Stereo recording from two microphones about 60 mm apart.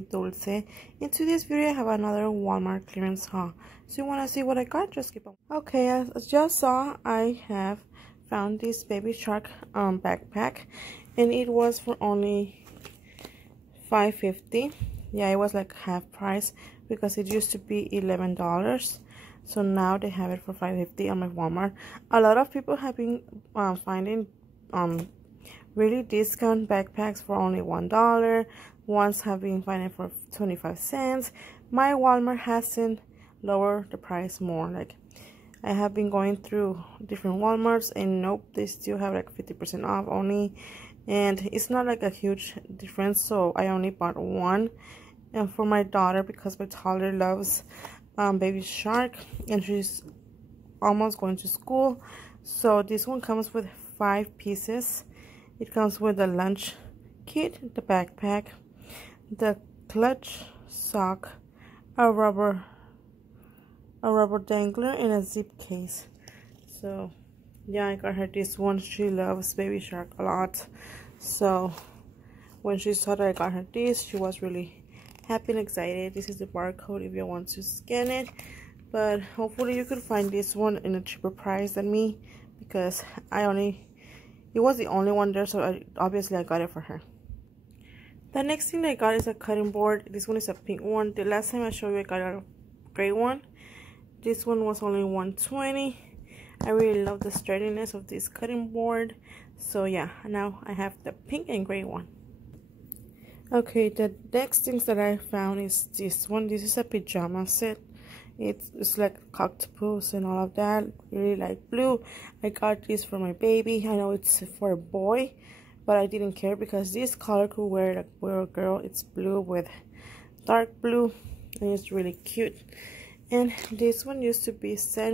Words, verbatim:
Dulce. In today's video I have another Walmart clearance haul. So you want to see what I got? Just keep on. Okay, as you saw, I have found this Baby Shark um backpack, and it was for only five fifty. Yeah, it was like half price because it used to be eleven dollars. So now they have it for five fifty on my Walmart. A lot of people have been um, finding um really discount backpacks for only one dollar. Ones have been finding for twenty-five cents. My Walmart hasn't lowered the price more. Like, I have been going through different Walmarts, and nope, they still have like fifty percent off only, and it's not like a huge difference. So I only bought one, and for my daughter, because my toddler loves um Baby Shark and she's almost going to school. So this one comes with five pieces. It comes with the lunch kit, the backpack, the clutch sock, a rubber a rubber dangler, and a zip case. So yeah, I got her this one. She loves Baby Shark a lot, so when she saw that I got her this, she was really happy and excited. This is the barcode if you want to scan it, but hopefully you could find this one in a cheaper price than me, because I only it was the only one there, so I, obviously I got it for her. The next thing I got is a cutting board. This one is a pink one. The last time I showed you I got a gray one. This one was only one twenty. I really love the sturdiness of this cutting board. So yeah, now I have the pink and gray one. Okay, the next things that I found is this one. This is a pajama set. It's, it's like octopus and all of that. Really like blue. I got this for my baby. I know it's for a boy, but I didn't care because this color could wear like boy or girl. It's blue with dark blue, and it's really cute. And this one used to be seven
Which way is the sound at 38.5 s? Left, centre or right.
Right.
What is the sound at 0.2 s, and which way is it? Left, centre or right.
Speech, centre.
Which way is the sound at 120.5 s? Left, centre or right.
Centre.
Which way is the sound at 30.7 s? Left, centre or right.
Right.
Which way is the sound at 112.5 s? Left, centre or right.
Right.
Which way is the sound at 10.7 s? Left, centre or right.
Right.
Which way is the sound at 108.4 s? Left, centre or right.
Centre.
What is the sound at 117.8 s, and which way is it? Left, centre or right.
Speech, centre.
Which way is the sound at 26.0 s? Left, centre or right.
Right.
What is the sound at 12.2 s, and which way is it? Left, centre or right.
A woman's voice, right.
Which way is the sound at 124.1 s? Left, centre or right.
Centre.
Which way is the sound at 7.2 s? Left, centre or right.
Right.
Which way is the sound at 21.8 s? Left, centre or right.
Right.